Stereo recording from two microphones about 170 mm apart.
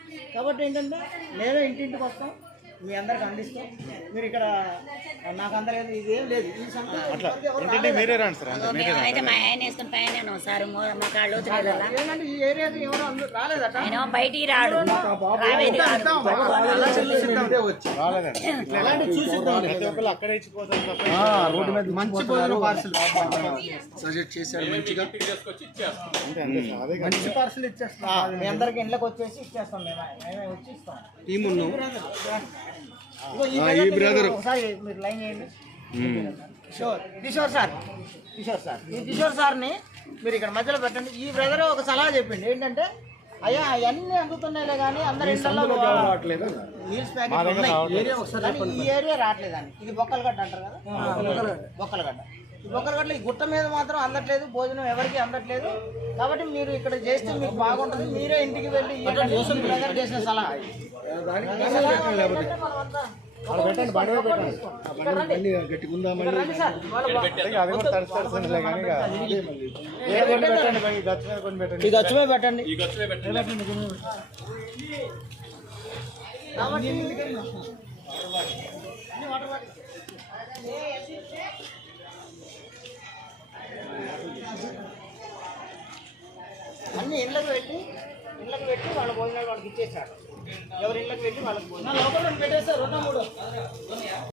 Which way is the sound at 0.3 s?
35° right (ahead or behind).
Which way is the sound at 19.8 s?
35° left (ahead or behind).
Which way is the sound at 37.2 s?
10° left (ahead or behind).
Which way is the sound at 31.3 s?
90° left.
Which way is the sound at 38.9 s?
10° left (ahead or behind).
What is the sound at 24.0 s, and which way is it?
Speech, 90° left.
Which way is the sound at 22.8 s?
40° left (ahead or behind).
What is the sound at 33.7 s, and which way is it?
Speech, 85° left.